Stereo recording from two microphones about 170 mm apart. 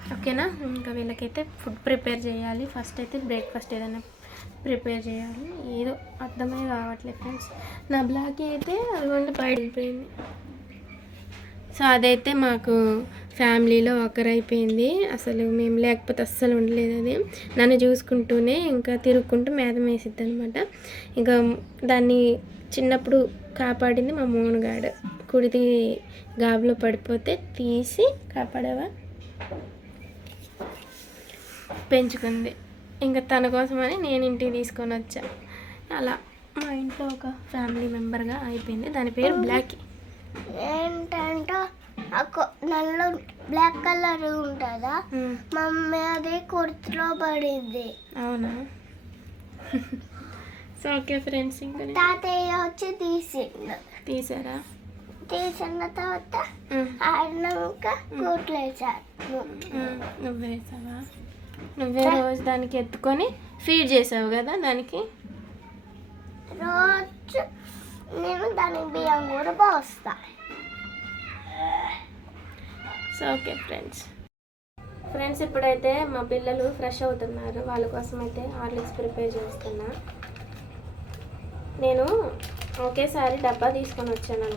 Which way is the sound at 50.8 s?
15° right (ahead or behind).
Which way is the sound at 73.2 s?
5° left (ahead or behind).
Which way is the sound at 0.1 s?
10° left (ahead or behind).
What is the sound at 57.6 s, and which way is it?
A child's voice, 10° left (ahead or behind).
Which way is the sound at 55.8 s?
15° left (ahead or behind).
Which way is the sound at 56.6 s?
10° right (ahead or behind).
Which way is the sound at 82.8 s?
5° left (ahead or behind).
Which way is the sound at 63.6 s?
15° right (ahead or behind).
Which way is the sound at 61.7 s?
10° right (ahead or behind).